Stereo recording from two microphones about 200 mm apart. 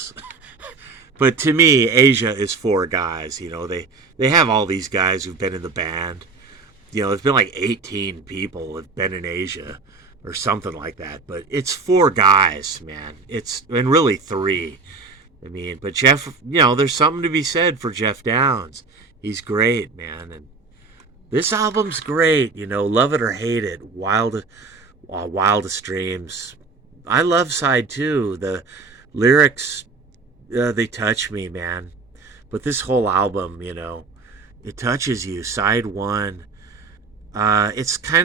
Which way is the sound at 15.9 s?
20° right (ahead or behind).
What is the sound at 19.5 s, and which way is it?
Speech, 15° right (ahead or behind).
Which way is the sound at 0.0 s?
10° right (ahead or behind).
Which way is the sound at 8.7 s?
20° right (ahead or behind).